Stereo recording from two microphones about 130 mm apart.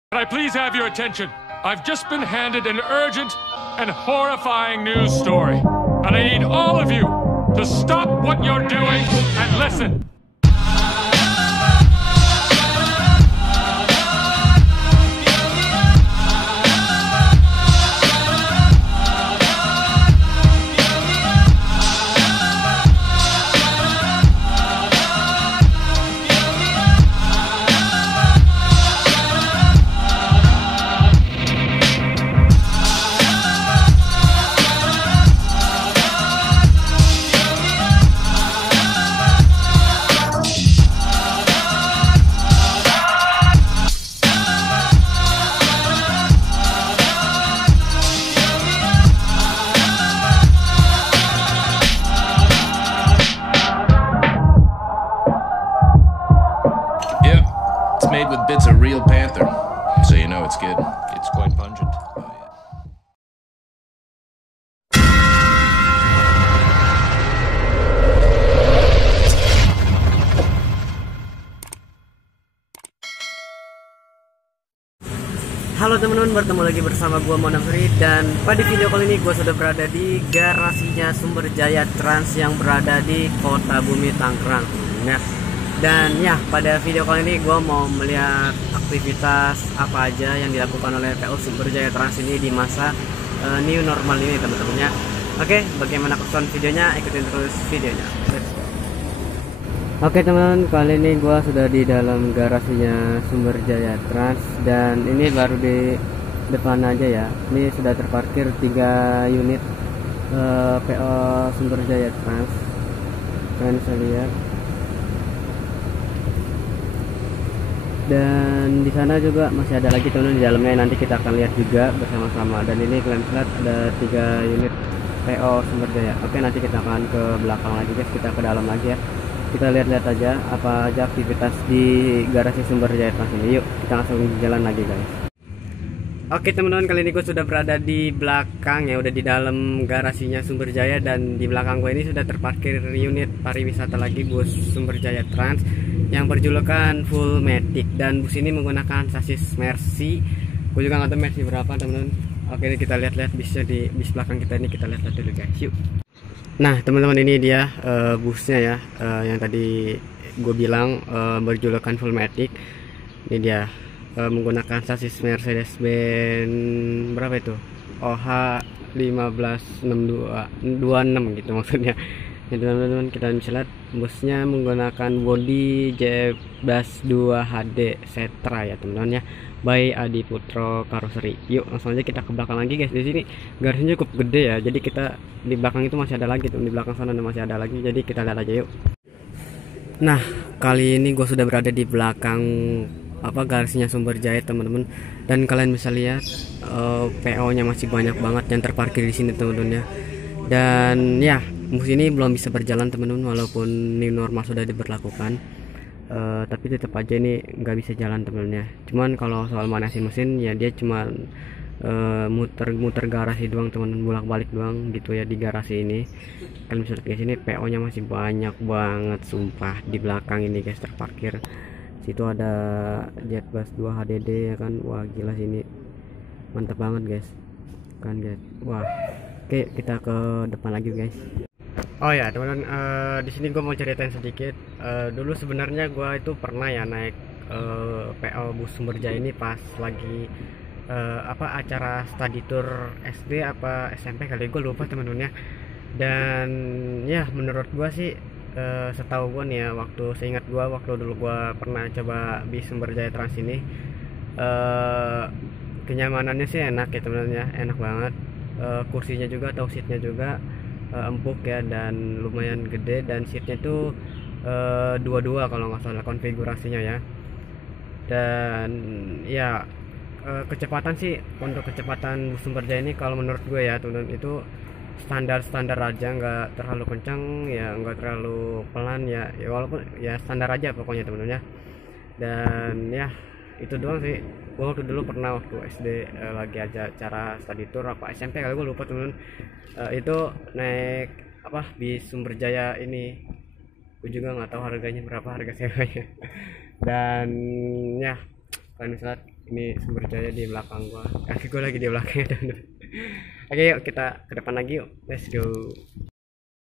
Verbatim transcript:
Can I please have your attention? I've just been handed an urgent and horrifying news story. And I need all of you to stop what you're doing and listen. Made with bits of real panther, so you know it's good. It's quite pungent. Halo teman-teman, bertemu lagi bersama gua Monam Suri, dan pada video kali ini gua sudah berada di garasinya Sumber Jaya Trans yang berada di Kota Bumi, Tangerang. Nah, dan ya, pada video kali ini gue mau melihat aktivitas apa aja yang dilakukan oleh P O Sumber Jaya Trans ini di masa uh, new normal ini teman-teman ya. Oke, bagaimana kesan videonya? Ikutin terus videonya. Oke teman-teman, kali ini gue sudah di dalam garasinya Sumber Jaya Trans, dan ini baru di depan aja ya. Ini sudah terparkir tiga unit uh, P O Sumber Jaya Trans. Kalian bisa lihat. Dan di sana juga masih ada lagi teman-teman di dalamnya, nanti kita akan lihat juga bersama-sama. Dan ini kalian lihat ada tiga unit P O Sumber Jaya. Oke, nanti kita akan ke belakang lagi guys, kita ke dalam lagi ya. Kita lihat-lihat aja apa aja aktivitas di garasi Sumber Jaya Trans ini. Yuk kita langsung jalan lagi guys. Oke teman-teman, kali ini gue sudah berada di belakang ya, udah di dalam garasinya Sumber Jaya, dan di belakang gue ini sudah terparkir unit pariwisata lagi, bus Sumber Jaya Trans yang berjulukan Full Matic, dan bus ini menggunakan sasis Mercy. Gue juga nggak tahu Mercy berapa teman-teman. Oke, ini kita lihat-lihat bisnya di bis belakang kita ini, kita lihat-lihat dulu guys. Yuk. Nah teman-teman, ini dia uh, busnya ya, uh, yang tadi gue bilang uh, berjulukan Fullmatic. Ini dia uh, menggunakan sasis Mercedes-Benz berapa itu? O H lima belas enam dua dua enam gitu maksudnya. Jadi teman-teman kita bisa lihat busnya menggunakan body Jebas dua H D Setra ya teman-teman ya, by Adi Putro Karoseri. Yuk langsung aja kita ke belakang lagi guys. Di sini garisnya cukup gede ya, jadi kita di belakang itu masih ada lagi tuh, di belakang sana masih ada lagi, jadi kita lihat aja yuk. Nah kali ini gue sudah berada di belakang apa garisnya sumber jahit teman-teman, dan kalian bisa lihat uh, P O nya masih banyak banget yang terparkir di sini teman-teman ya. Dan ya bus ini belum bisa berjalan teman-teman, walaupun new normal sudah diberlakukan, uh, tapi tetap aja ini nggak bisa jalan teman-teman ya. Cuman kalau soal manasi mesin ya dia cuma muter-muter uh, garasi doang teman-teman, bolak-balik doang gitu ya di garasi ini. Kalian bisa lihat di sini P O nya masih banyak banget sumpah di belakang ini guys terparkir. Situ ada Jetbus dua H D D ya kan, wah gila sini mantap banget guys kan guys. Wah oke kita ke depan lagi guys. Oh ya teman-teman, uh, di sini gue mau ceritain sedikit. Uh, dulu sebenarnya gue itu pernah ya naik uh, P O bus sumber jahit ini pas lagi uh, apa acara study tour S D apa S M P kali, gue lupa teman-teman ya. Dan ya menurut gue sih Uh, setahu gue nih ya, waktu seingat gue waktu dulu gue pernah coba bis sumber jahit trans ini, uh, kenyamanannya sih enak ya teman-teman ya, enak banget. Uh, kursinya juga atau seatnya juga uh, empuk ya, dan lumayan gede, dan seatnya tuh uh, dua-dua kalau nggak salah konfigurasinya ya. Dan ya uh, kecepatan sih, untuk kecepatan bus sumber jahit ini kalau menurut gue ya teman-teman itu standar-standar aja, nggak terlalu kencang ya, nggak terlalu pelan ya, ya walaupun ya standar aja pokoknya teman-teman ya. Dan ya itu doang sih. Gua waktu dulu pernah waktu S D eh, lagi aja acara study tour apa S M P kali, gue lupa teman-teman, eh, itu naik apa bis sumber jaya ini, gue juga nggak tahu harganya berapa, harga sewanya. Dan ya kalian bisa lihat ini sumber jaya di belakang gua, kaki gua lagi di belakangnya teman-teman. Oke yuk kita ke depan lagi yuk, let's go.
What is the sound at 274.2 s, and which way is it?
Speech, centre (ahead or behind).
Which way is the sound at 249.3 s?
20° right (ahead or behind).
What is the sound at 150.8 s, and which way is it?
Speech, 5° right (ahead or behind).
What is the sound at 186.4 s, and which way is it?
Speech, 5° right (ahead or behind).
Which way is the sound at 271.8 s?
Centre (ahead or behind).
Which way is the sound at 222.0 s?
15° right (ahead or behind).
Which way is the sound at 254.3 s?
20° right (ahead or behind).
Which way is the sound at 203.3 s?
5° right (ahead or behind).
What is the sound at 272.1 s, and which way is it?
A man's voice, 10° right (ahead or behind).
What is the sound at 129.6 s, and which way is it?
Speech, 10° right (ahead or behind).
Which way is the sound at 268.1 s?
25° right (ahead or behind).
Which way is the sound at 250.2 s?
15° right (ahead or behind).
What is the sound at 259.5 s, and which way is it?
A man's voice, 25° right (ahead or behind).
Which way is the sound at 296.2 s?
5° right (ahead or behind).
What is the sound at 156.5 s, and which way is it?
Speech, 5° left (ahead or behind).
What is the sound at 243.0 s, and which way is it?
Speech, 15° right (ahead or behind).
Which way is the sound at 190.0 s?
5° left (ahead or behind).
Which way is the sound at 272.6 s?
25° right (ahead or behind).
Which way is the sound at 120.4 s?
5° left (ahead or behind).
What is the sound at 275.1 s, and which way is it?
A man's voice, 15° right (ahead or behind).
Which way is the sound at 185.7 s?
5° left (ahead or behind).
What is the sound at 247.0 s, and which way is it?
Mantra, 20° right (ahead or behind).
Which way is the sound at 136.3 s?
10° right (ahead or behind).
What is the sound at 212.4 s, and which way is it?
Speech, 10° right (ahead or behind).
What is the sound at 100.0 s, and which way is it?
Speech, 10° right (ahead or behind).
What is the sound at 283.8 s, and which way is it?
Speech, 15° right (ahead or behind).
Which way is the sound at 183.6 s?
Centre (ahead or behind).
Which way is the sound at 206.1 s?
20° right (ahead or behind).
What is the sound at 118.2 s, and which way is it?
Speech, 10° right (ahead or behind).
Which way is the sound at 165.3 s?
5° right (ahead or behind).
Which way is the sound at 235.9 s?
15° right (ahead or behind).